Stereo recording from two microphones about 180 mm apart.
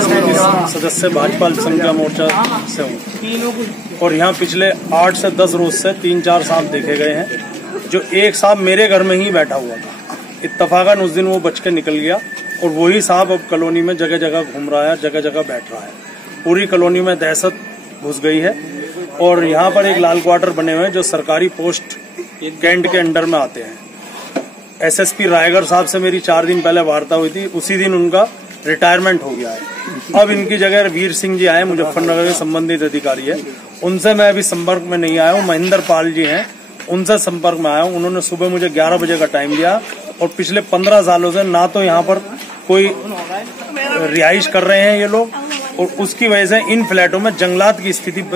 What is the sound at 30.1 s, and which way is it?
A man's voice, 15° left (ahead or behind).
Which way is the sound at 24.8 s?
Centre (ahead or behind).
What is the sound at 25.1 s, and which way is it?
A man's voice, 15° left (ahead or behind).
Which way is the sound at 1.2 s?
20° left (ahead or behind).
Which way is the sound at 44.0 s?
10° left (ahead or behind).